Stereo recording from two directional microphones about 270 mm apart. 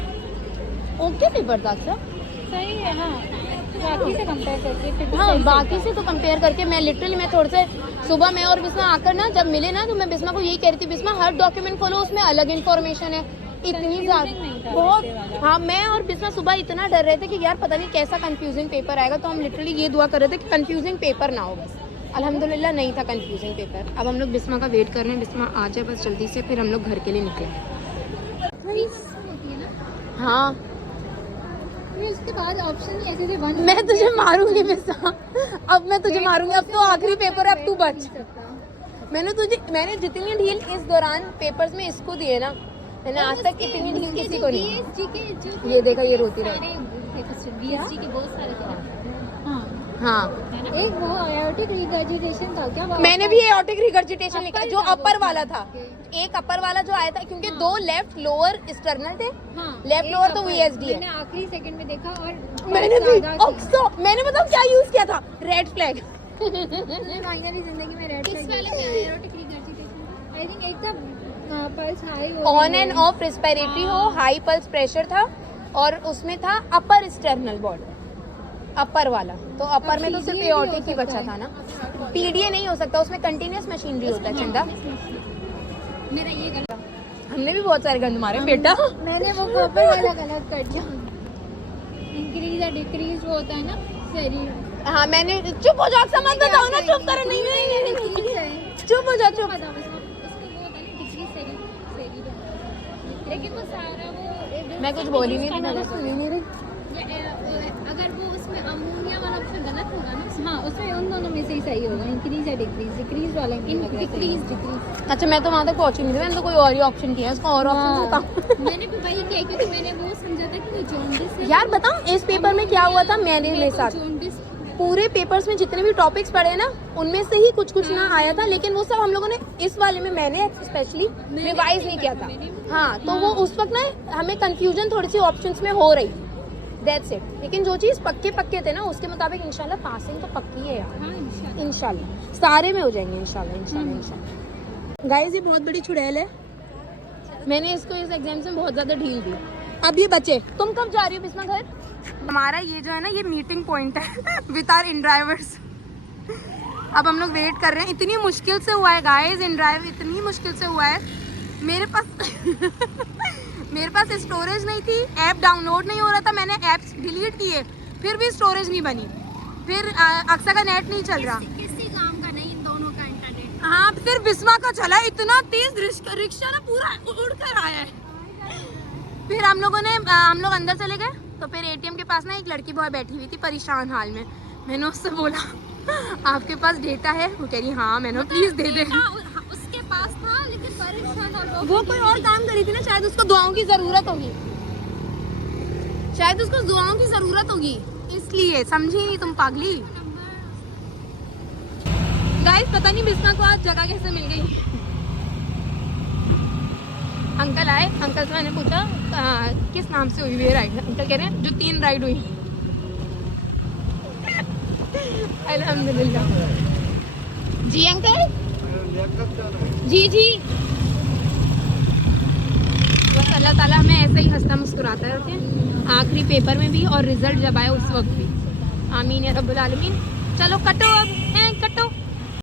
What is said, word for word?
Okay paper था अच्छा, सही है ना बाकी से कंपेयर करके। हाँ बाकी से तो कंपेयर करके मैं लिटरली मैं थोड़े से सुबह मैं और बिस्मा आकर ना जब मिले ना तो मैं बिस्मा को यही कह रही थी, बिस्मा हर डॉक्यूमेंट खोलो उसमें अलग इन्फॉर्मेशन है इतनी ज्यादा बहुत। हाँ मैं और बिस्मा सुबह इतना डर रहे थे कि यार पता नहीं कैसा कंफ्यूजिंग पेपर आएगा, तो हम लिटरली ये दुआ कर रहे थे कि कंफ्यूजिंग पेपर ना हो। बस अल्हम्दुलिल्लाह नहीं था कंफ्यूजिंग पेपर। अब हम लोग बिस्मा का वेट कर रहे हैं, बिस्मा आ जाए बस जल्दी से, फिर हम लोग घर के लिए निकले। हाँ उसके बाद ऑप्शन ही ऐसे थे वन। मैं तुझे मारूंगी बिस्मा, अब मैं तुझे मारूंगी, अब तो आखिरी पेपर है, अब तू बच। मैंने तुझे मैंने जितनी ढील इस दौरान पेपर्स में इसको दिए ना, मैंने आज तक इतनी ढील किसी को नहीं। ये देखा ये रोती रही। हाँ एक वो एओर्टिक रिगर्जिटेशन था क्या? मैंने भी एओर्टिक रिगर्जिटेशन लिखा जो अपर वाला था, एक अपर वाला जो आया था क्योंकि हाँ। दो लेफ्ट लोअर एक्सटर्नल थे। हाँ। लेफ्ट लोअर तो वीएसडी है। मैंने आखिरी सेकंड में देखा और मैंने भी ऑक्सो मैंने मतलब क्या यूज किया था, रेड फ्लैग। फाइनली जिंदगी में रेड फ्लैग। इस वाले में एओर्टिक रिगर्जिटेशन आई थिंक एक था pulse high on end of respiratory हो, हाई पल्स प्रेशर था और उसमें था अपर एक्सटर्नल बॉर्डर अपर वाला। तो अपर में तो सिर्फ एओर्टिक ही बचा था ना, पीडीए नहीं हो सकता, उसमें कंटिन्यूअस मशीनरी होता है। चंदा मेरा ये गला हमने भी बहुत सारे गंद मारे बेटा। मैंने वो कॉपर वाला गलत कर दिया। इंक्रीज या डिक्रीज वो होता है ना सही। हाँ मैंने चुप हो जाओ, समझ बताओ ना, चुप करो। नहीं नहीं नहीं चुप हो जाओ, चुप। इसमें वो होता है ना डिक्रीज सही सही, लेकिन वो सारा वो मैं कुछ बोली नहीं थी, सुनी नहीं रही। अगर वो उसमें अमोनिया वाला ऑप्शन गलत होगा ना, हाँ उसमें उन दोनों में से ही सही होगा, इंक्रीज या डिक्रीज। डिक्रीज वाला डिक्रीज डिक्रीज। अच्छा मैं तो वहाँ तक पहुँची नहीं थी, मैंने तो कोई और ही ऑप्शन किया, उसका और ऑप्शन बताओ। मैंने भी वही किया क्योंकि मैंने वो समझा था कि वो जॉन्डिस है। यार बताऊँ इस पेपर में क्या हुआ था मेरे साथ, पूरे पेपर्स में जितने भी टॉपिक्स पढ़े ना उनमें से ही कुछ कुछ ना आया था, लेकिन वो सब हम लोगों ने इस वाले में मैंने स्पेशली रिवाइज नहीं किया था। हाँ तो वो उस वक्त ना हमें कंफ्यूजन थोड़ी सी ऑप्शंस में हो रही, दैट्स इट। लेकिन जो चीज़ पक्के पक्के थे ना उसके मुताबिक इंशाल्लाह पासिंग तो पक्की है यार। हाँ, इंशाल्लाह सारे में हो जाएंगे इंशाल्लाह इंशाल्लाह इंशाल्लाह। गाइस ये बहुत बड़ी छुड़ैल है, मैंने इसको इस एग्जाम से बहुत ज़्यादा ढील दी। अब ये बचे, तुम कब जा रही हो बिस्मा घर? हमारा ये जो है ना ये मीटिंग पॉइंट है विद आवर इन ड्राइवर्स। अब हम लोग वेट कर रहे हैं, इतनी मुश्किल से हुआ है गाइस, इन ड्राइव इतनी मुश्किल से हुआ है। मेरे पास मेरे पास स्टोरेज नहीं थी, ऐप डाउनलोड नहीं हो रहा था, मैंने ऐप्स डिलीट किए फिर भी स्टोरेज नहीं बनी, फिर अक्सर का नेट नहीं चल रहा। किसी काम का नहीं इन दोनों का इंटरनेट। हाँ फिर बिस्मा का चला, इतना तेज रिक्शा ना पूरा उड़ कर आया है। फिर हम लोगों ने हम लोग अंदर चले गए, तो फिर एटीएम के पास ना एक लड़की बॉय बैठी हुई थी परेशान हाल में। मैंने उससे बोला आपके पास डेटा है? वो कह रही हाँ। मैंने प्लीज दे दे। उसके पास था लेकिन परेशान हो, वो कोई और काम करी थी ना, शायद उसको दुआओं की जरूरत होगी, शायद उसको दुआओं की जरूरत होगी इसलिए, समझी नहीं तुम पागली। गाइस पता नहीं बिस्मा को आज जगह कैसे मिल गई। अंकल आए, अंकल से मैंने पूछा आ, किस नाम से हुई है राइड? अंकल कह रहे हैं जो तीन राइड हुई। अल्हम्दुलिल्लाह जी अंकल। जी जी बस अल्लाह ताला हमें ऐसे ही हंसता मुस्कुराता रखे, आखिरी पेपर में भी और रिजल्ट जब आए उस वक्त भी। आमीन या रब्बुल आलमीन। चलो कटो अब हैं, कटो।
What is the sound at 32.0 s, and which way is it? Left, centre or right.
Speech, centre.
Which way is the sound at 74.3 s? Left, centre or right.
Right.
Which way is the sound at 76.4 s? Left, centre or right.
Centre.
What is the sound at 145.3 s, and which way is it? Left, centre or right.
Speech, centre.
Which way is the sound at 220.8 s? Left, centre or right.
Centre.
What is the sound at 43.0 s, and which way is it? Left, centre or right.
A woman's voice, centre.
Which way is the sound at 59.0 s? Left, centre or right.
Centre.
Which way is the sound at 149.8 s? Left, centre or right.
Centre.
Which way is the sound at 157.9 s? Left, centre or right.
Centre.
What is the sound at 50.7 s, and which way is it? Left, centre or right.
A woman's voice, centre.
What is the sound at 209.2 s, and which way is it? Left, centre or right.
Speech, centre.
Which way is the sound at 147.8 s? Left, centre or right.
Right.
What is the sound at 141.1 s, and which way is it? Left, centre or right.
Speech, centre.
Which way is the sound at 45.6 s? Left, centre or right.
Centre.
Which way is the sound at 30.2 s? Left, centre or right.
Centre.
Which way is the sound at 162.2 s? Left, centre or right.
Centre.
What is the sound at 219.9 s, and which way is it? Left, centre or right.
Speech, centre.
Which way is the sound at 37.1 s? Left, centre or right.
Centre.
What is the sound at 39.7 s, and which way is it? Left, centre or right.
A woman's voice, centre.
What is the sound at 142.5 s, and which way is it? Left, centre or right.
Speech, centre.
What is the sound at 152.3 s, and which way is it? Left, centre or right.
Speech, centre.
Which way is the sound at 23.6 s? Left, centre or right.
Centre.